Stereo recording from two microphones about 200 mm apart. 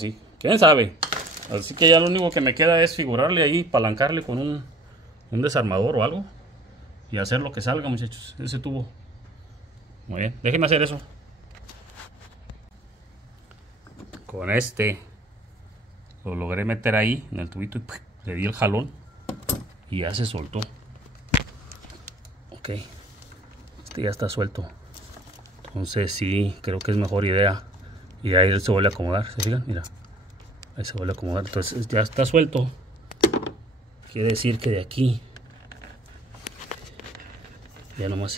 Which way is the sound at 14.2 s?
10° right (ahead or behind).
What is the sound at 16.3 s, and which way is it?
Speech, 10° right (ahead or behind).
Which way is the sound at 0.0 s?
25° right (ahead or behind).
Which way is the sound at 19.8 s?
25° right (ahead or behind).